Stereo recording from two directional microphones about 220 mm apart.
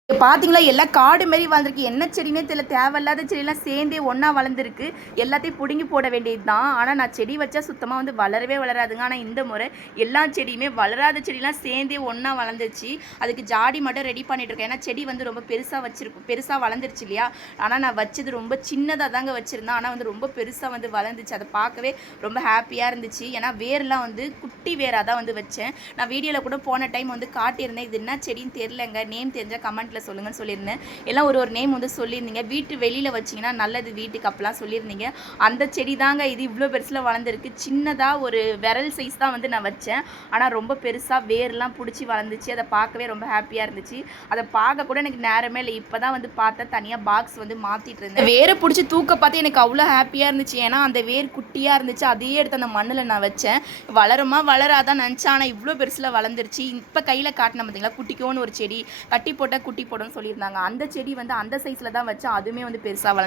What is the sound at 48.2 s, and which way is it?
A woman's voice, 15° right (ahead or behind).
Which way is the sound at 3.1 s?
Centre (ahead or behind).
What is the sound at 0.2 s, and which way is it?
A woman's voice, 15° right (ahead or behind).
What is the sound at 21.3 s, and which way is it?
A woman's voice, 5° right (ahead or behind).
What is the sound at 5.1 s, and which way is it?
A woman's voice, 15° right (ahead or behind).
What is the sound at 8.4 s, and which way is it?
A woman's voice, 10° left (ahead or behind).